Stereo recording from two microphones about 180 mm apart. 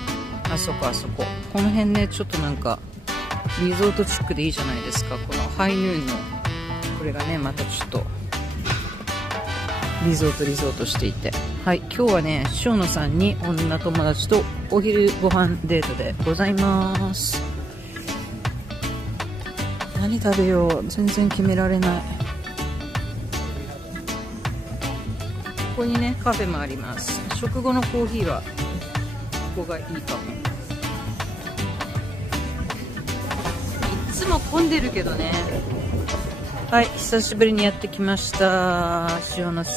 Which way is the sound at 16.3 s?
5° right (ahead or behind).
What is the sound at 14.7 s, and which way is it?
Music, 25° right (ahead or behind).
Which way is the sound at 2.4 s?
15° right (ahead or behind).